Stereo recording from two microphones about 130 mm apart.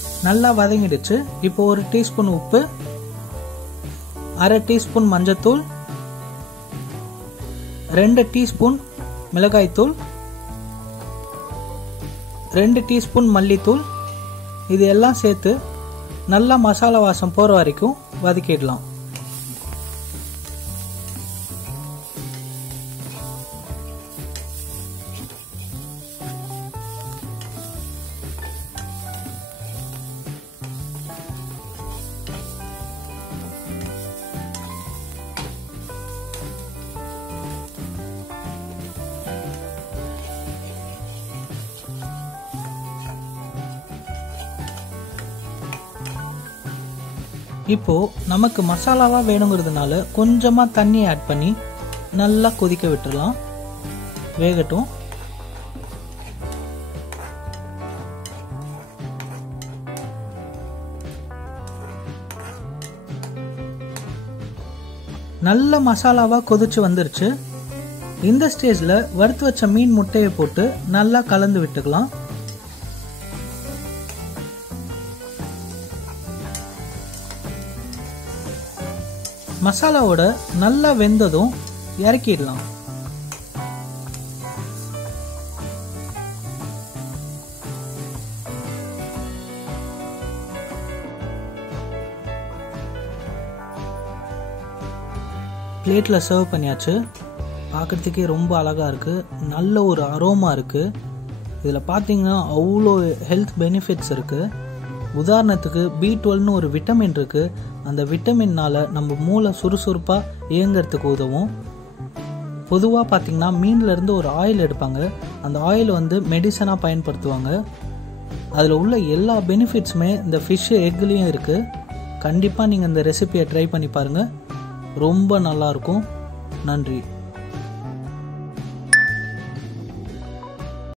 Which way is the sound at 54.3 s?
60° left (ahead or behind).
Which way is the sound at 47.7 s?
60° left (ahead or behind).